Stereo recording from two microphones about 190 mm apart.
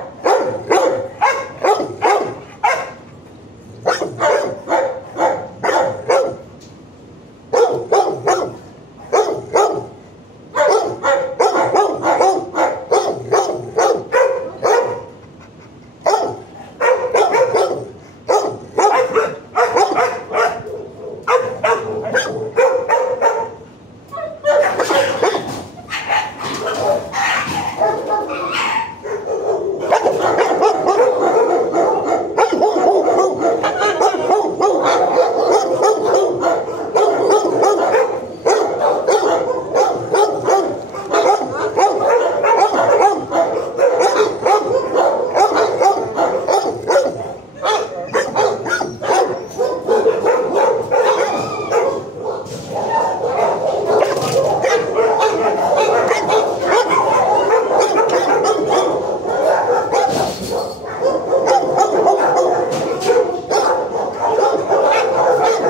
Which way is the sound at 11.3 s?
15° left (ahead or behind).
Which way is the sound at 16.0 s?
20° left (ahead or behind).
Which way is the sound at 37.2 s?
20° left (ahead or behind).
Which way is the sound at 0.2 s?
10° left (ahead or behind).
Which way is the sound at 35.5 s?
20° left (ahead or behind).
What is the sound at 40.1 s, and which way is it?
Dog, 25° left (ahead or behind).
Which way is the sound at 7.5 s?
25° left (ahead or behind).